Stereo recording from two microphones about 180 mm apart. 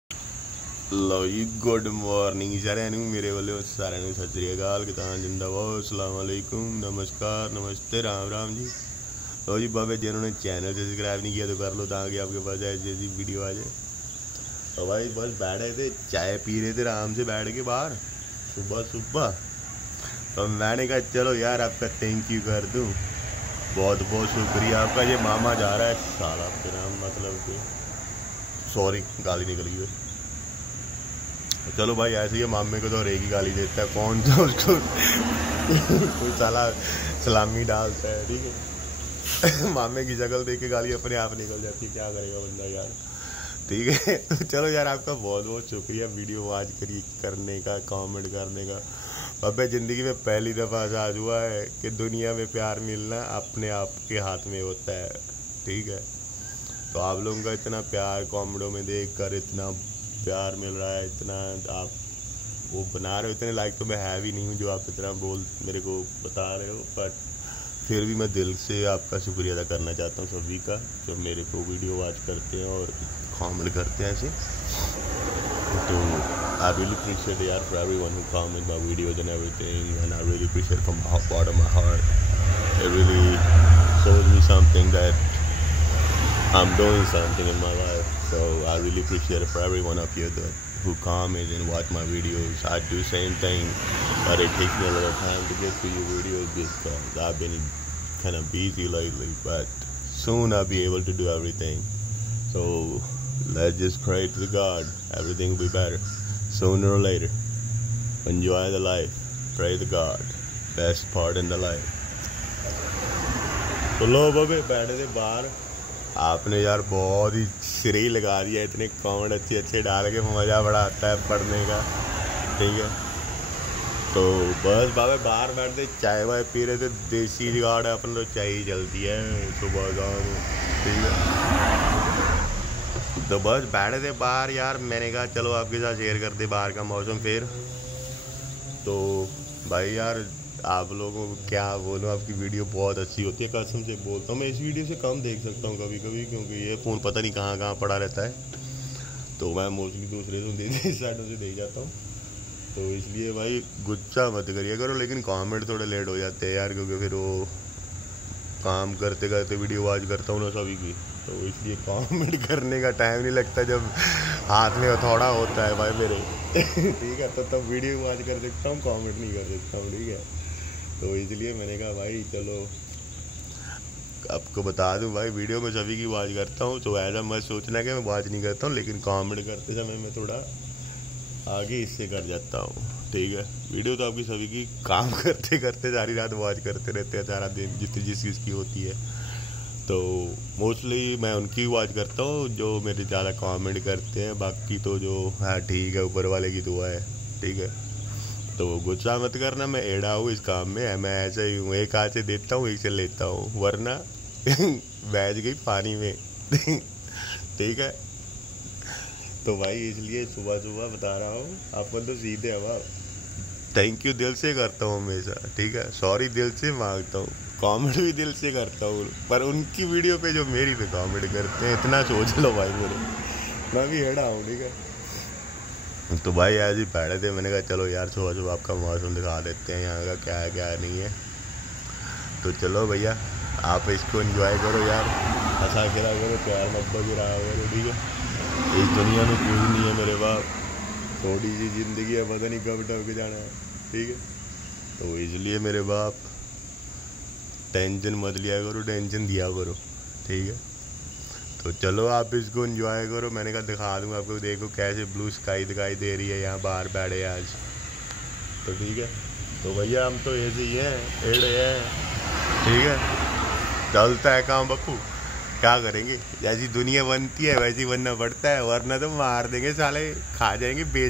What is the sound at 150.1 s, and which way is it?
Cricket, 50° left (ahead or behind).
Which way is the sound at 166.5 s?
50° left (ahead or behind).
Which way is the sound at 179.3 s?
45° left (ahead or behind).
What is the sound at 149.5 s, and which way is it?
Cricket, 35° left (ahead or behind).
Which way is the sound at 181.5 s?
45° left (ahead or behind).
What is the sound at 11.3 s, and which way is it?
Cricket, 10° left (ahead or behind).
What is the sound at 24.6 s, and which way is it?
Speech, 15° left (ahead or behind).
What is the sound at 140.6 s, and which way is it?
Speech, 20° left (ahead or behind).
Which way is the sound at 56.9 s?
10° left (ahead or behind).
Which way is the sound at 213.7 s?
30° left (ahead or behind).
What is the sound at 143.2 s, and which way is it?
Cricket, 35° left (ahead or behind).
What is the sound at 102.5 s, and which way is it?
Cricket, 50° left (ahead or behind).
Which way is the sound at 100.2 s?
15° left (ahead or behind).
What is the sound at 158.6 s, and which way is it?
Cricket, 10° left (ahead or behind).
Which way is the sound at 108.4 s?
25° left (ahead or behind).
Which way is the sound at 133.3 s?
15° left (ahead or behind).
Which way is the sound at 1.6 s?
5° left (ahead or behind).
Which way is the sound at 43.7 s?
10° left (ahead or behind).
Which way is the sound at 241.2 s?
55° left (ahead or behind).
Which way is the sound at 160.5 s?
40° left (ahead or behind).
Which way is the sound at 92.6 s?
30° left (ahead or behind).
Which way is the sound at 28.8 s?
15° left (ahead or behind).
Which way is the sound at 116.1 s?
20° left (ahead or behind).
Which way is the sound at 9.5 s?
10° left (ahead or behind).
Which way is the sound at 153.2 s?
50° left (ahead or behind).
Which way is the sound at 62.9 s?
15° left (ahead or behind).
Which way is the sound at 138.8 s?
25° left (ahead or behind).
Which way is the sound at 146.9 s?
30° left (ahead or behind).